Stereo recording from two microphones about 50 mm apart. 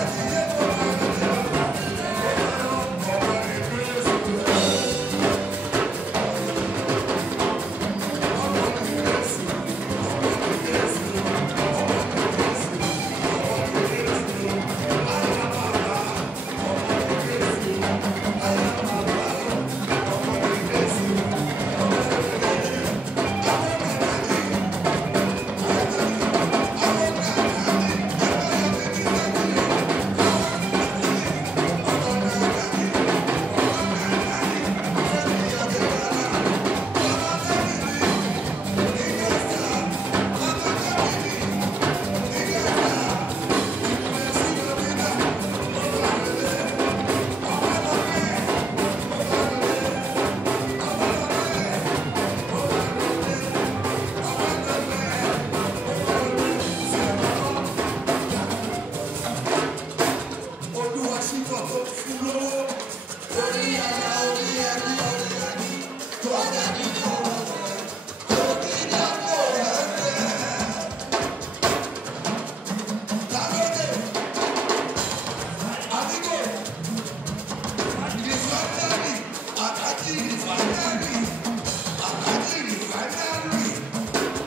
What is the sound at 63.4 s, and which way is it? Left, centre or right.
Music, right.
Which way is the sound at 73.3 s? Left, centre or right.
Right.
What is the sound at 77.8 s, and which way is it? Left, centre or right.
Music, right.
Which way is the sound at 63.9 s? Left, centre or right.
Right.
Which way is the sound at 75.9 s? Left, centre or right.
Right.